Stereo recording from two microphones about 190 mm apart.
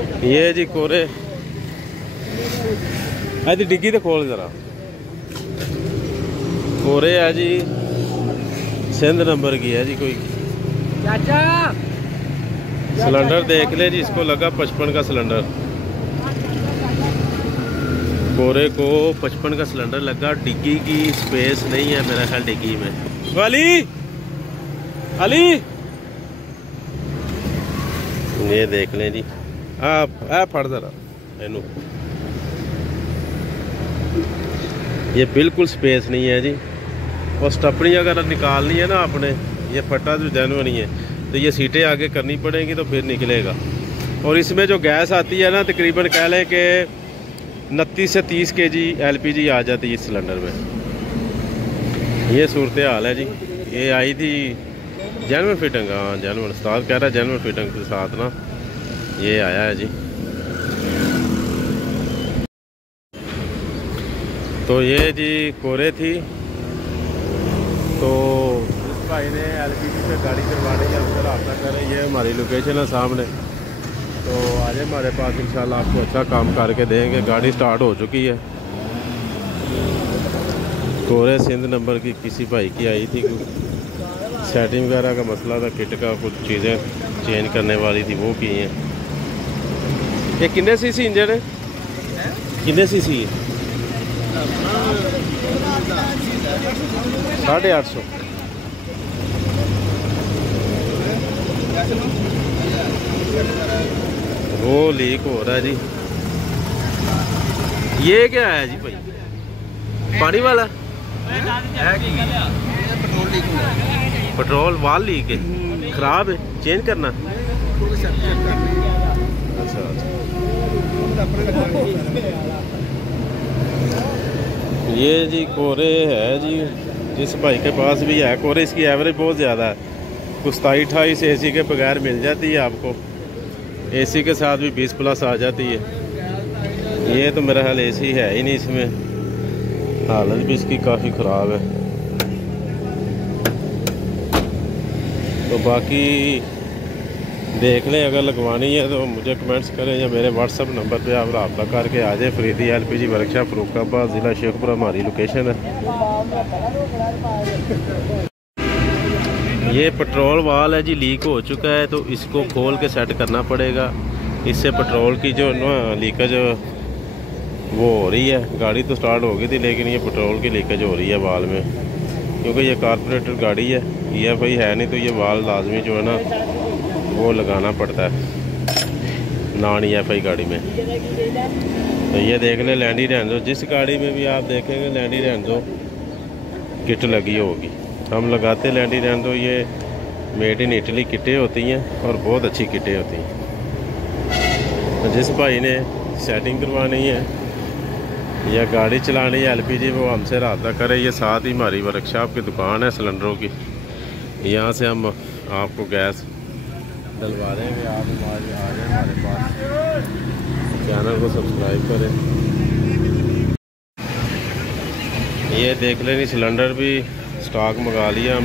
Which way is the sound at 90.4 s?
5° right (ahead or behind).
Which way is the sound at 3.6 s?
15° right (ahead or behind).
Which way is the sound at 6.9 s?
Centre (ahead or behind).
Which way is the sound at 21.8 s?
10° right (ahead or behind).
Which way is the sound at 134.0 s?
20° right (ahead or behind).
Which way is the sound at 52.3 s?
5° right (ahead or behind).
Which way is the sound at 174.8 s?
10° right (ahead or behind).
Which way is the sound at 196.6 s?
20° right (ahead or behind).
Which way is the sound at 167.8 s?
20° right (ahead or behind).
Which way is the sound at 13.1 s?
10° right (ahead or behind).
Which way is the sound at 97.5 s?
15° right (ahead or behind).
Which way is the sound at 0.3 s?
15° right (ahead or behind).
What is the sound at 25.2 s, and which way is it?
Speech, centre (ahead or behind).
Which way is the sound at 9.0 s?
10° right (ahead or behind).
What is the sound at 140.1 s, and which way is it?
A man's voice, 15° right (ahead or behind).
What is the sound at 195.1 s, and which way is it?
Speech, 10° right (ahead or behind).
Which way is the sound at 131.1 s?
15° right (ahead or behind).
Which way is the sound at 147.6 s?
25° right (ahead or behind).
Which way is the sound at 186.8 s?
10° right (ahead or behind).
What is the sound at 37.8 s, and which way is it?
Speech, 5° right (ahead or behind).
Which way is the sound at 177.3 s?
Centre (ahead or behind).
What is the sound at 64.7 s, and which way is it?
Speech, centre (ahead or behind).